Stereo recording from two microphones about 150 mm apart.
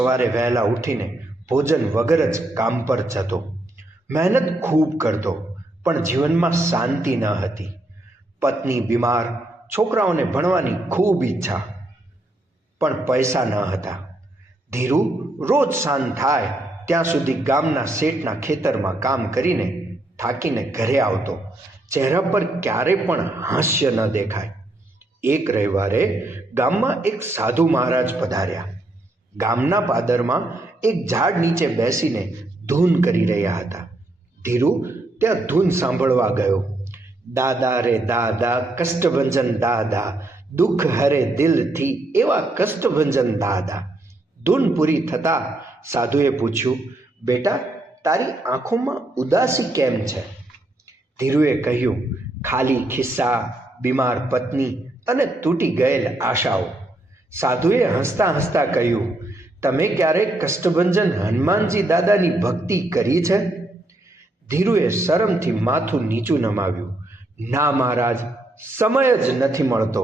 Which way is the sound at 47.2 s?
20° right (ahead or behind).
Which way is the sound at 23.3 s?
15° right (ahead or behind).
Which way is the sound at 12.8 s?
20° right (ahead or behind).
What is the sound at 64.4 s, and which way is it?
A man's voice, 20° right (ahead or behind).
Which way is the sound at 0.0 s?
15° right (ahead or behind).